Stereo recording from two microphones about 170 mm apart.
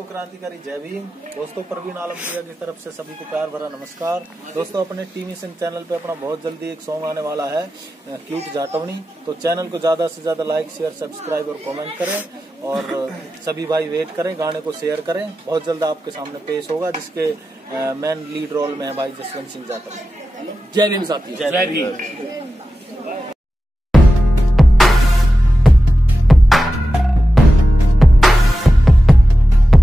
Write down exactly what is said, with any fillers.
क्रांतिकारी जय भीम। दोस्तों प्रवीण आलमपुरिया की तरफ से सभी को प्यार भरा नमस्कार। दोस्तों अपने टी मिशन चैनल पे अपना बहुत जल्दी एक सॉन्ग आने वाला है क्यूट जाटवनी, तो चैनल को ज्यादा से ज्यादा लाइक शेयर सब्सक्राइब और कमेंट करें और सभी भाई वेट करें, गाने को शेयर करें। बहुत जल्द आपके सामने पेश होगा, जिसके मेन लीड रोल में है भाई जसवंत सिंह जाटवनी। जय भीम साथी, जय भीम।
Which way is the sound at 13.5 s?
20° right (ahead or behind).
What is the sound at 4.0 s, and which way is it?
A man's voice, 15° right (ahead or behind).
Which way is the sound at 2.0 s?
10° right (ahead or behind).